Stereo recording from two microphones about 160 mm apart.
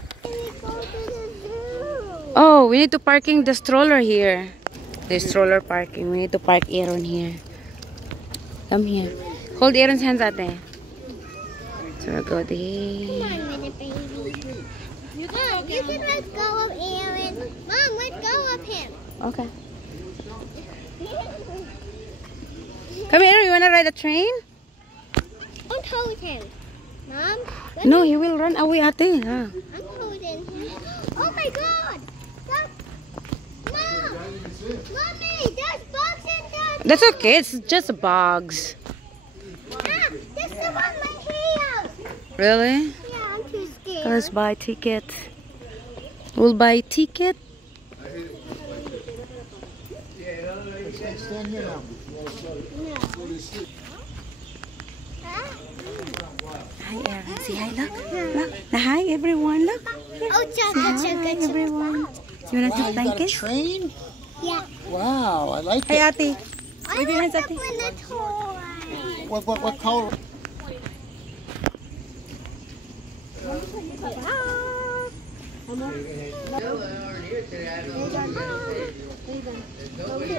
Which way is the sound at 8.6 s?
35° left (ahead or behind).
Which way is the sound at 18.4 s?
75° left (ahead or behind).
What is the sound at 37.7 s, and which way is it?
A woman's voice, 10° right (ahead or behind).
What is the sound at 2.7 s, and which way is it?
Speech, 5° right (ahead or behind).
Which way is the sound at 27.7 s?
50° left (ahead or behind).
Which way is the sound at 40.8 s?
25° left (ahead or behind).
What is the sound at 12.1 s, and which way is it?
Speech, 5° left (ahead or behind).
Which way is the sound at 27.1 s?
65° left (ahead or behind).